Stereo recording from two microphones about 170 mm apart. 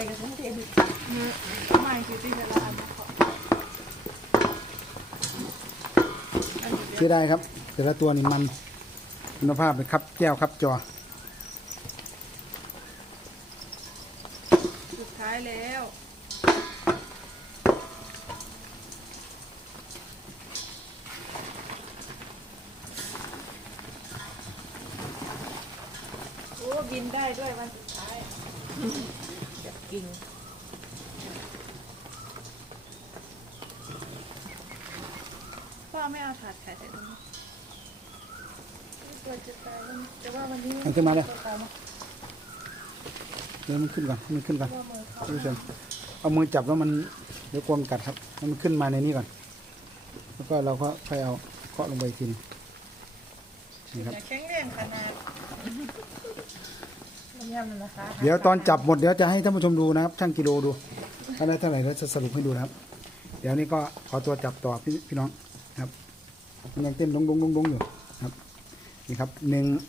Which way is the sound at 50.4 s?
30° right (ahead or behind).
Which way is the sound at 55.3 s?
20° left (ahead or behind).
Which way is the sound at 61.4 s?
35° left (ahead or behind).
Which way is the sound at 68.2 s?
25° left (ahead or behind).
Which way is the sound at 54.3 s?
45° right (ahead or behind).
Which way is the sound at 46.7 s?
15° right (ahead or behind).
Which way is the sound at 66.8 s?
25° left (ahead or behind).